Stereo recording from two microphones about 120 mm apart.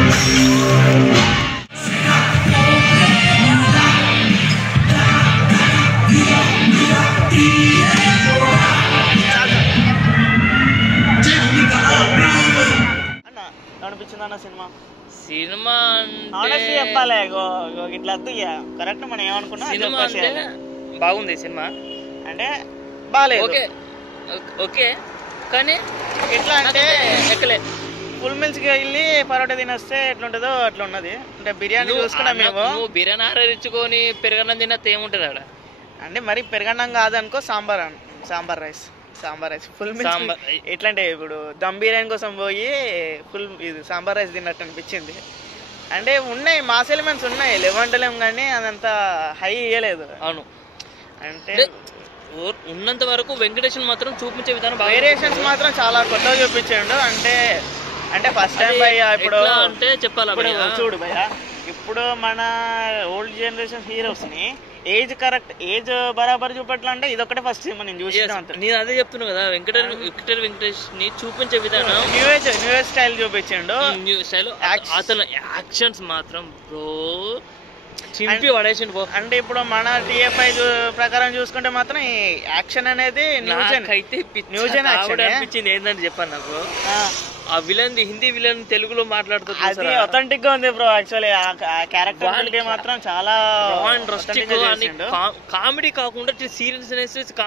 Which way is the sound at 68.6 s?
35° left (ahead or behind).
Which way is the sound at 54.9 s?
5° right (ahead or behind).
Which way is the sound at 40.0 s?
25° left (ahead or behind).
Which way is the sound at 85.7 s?
20° left (ahead or behind).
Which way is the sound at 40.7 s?
10° right (ahead or behind).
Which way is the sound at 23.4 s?
25° left (ahead or behind).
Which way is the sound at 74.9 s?
35° left (ahead or behind).